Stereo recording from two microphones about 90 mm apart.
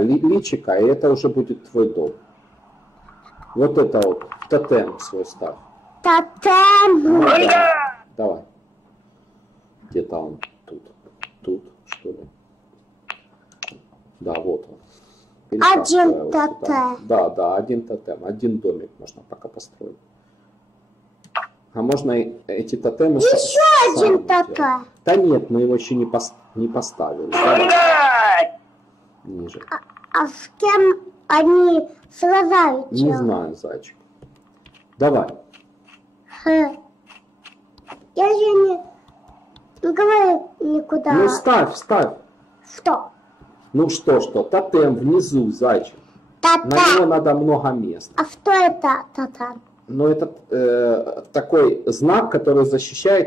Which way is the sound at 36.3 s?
5° left (ahead or behind).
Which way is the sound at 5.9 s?
15° left (ahead or behind).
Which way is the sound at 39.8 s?
Centre (ahead or behind).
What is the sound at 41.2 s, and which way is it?
Speech, 30° left (ahead or behind).